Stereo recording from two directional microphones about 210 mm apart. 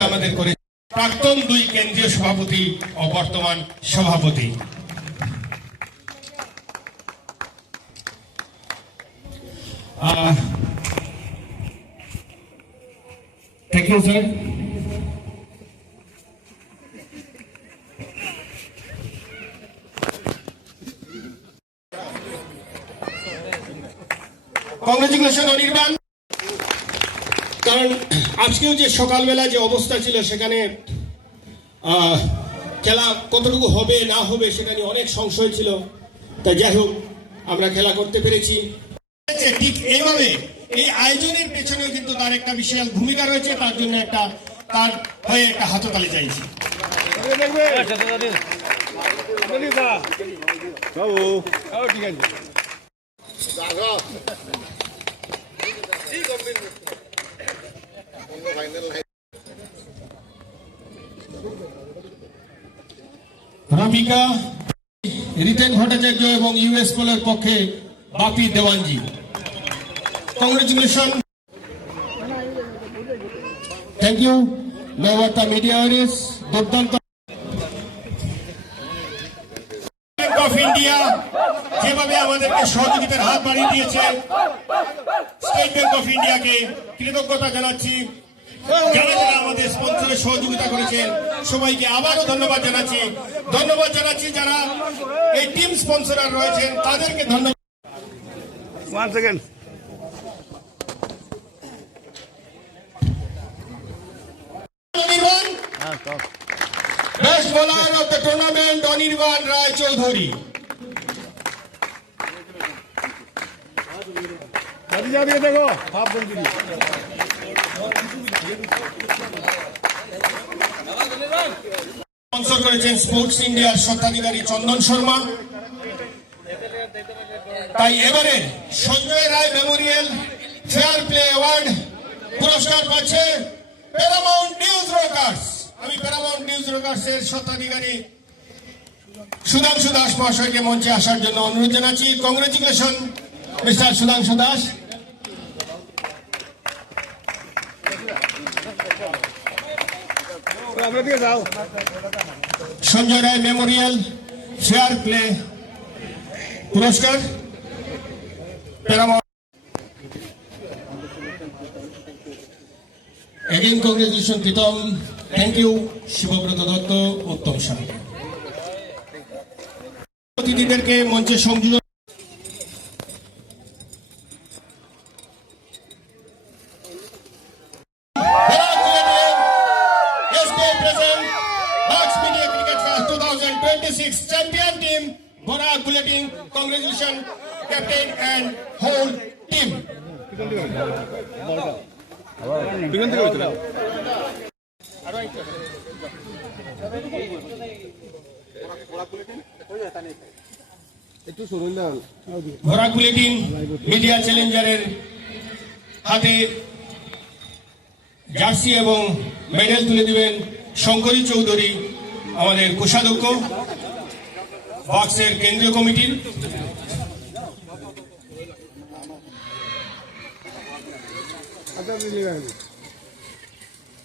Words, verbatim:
আমাদের করে প্রাক্তন দুই কেন্দ্রীয় সভাপতি ও বর্তমান সভাপতি। Thank you sir. Congratulation Anirban. কারণ আজকেও যে সকালবেলা যে অবস্থা ছিল সেখানে খেলা কতটুকু হবে না হবে সেটা নিয়ে অনেক সংশয় ছিল, তাই যাই হোক আমরা খেলা করতে পেরেছি। ঠিক এইভাবে এই আয়োজনের পেছনেও কিন্তু তার একটা বিশাল ভূমিকা রয়েছে, তার জন্য একটা তার হয়ে একটা হাততালি চাইছি। রবিকা, রিতেন ভট্টাচার্য এবং ইউএস পোলের পক্ষে বাপি Dewanji. Congratulation. Thank you মেওয়াতা media of দুর্দান্ত অফ ইন্ডিয়া যেভাবে আমাদেরকে সহযোগিতার হাত বাড়িয়ে দিয়েছে, স্টেট ব্যাংক অফ ইন্ডিয়াকে কৃতজ্ঞতা জানাচ্ছি। যারা যারা আমাদের স্পন্সরে সহযোগিতা করেছেন সবাইকে আবারও ধন্যবাদ জানাচ্ছি। ধন্যবাদ জানাচ্ছি যারা এই টিম স্পন্সরার রয়েছেন তাদেরকে ধন্যবাদ। One second. Best bowler of the tournament Anirban রায় চৌধুরী। দেখো স্পন্সর করেছেন স্পোর্টস ইন্ডিয়ার স্বত্বাধিকারী চন্দন শর্মা। তাই এবারে Sanjay Roy Memorial fair play award পুরস্কার পাচ্ছে প্যারামাউন্ট নিউজ রকার্স। আমি প্যারামাউন্ট নিউজ রকার্স এর স্বত্বাধিকারী সুধাংশু দাস মহাশয়কে মঞ্চে আসার জন্য অনুরোধ জানাচ্ছি। Congratulation mister Sudhanshu Das. Sanjay Roy Memorial fair play পুরস্কার Paramount. Again congratulation Pritam. Thank you Shibabrata Dutta, উত্তম শাহ। অতিথিদেরকে মঞ্চে সংযোজন। Champion team Borak Bulletin. Congratulations captain and whole team. Borak Bulletin media চ্যালেঞ্জারের হাতে জার্সি এবং মেডেল তুলে দিবেন শঙ্করী চৌধুরী, আমাদের কোষাধ্যক্ষ বক্সের কেন্দ্রীয় কমিটির।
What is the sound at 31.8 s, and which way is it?
A man's voice, 30° right (ahead or behind).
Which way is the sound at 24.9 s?
5° left (ahead or behind).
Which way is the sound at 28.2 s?
15° right (ahead or behind).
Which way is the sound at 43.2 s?
15° right (ahead or behind).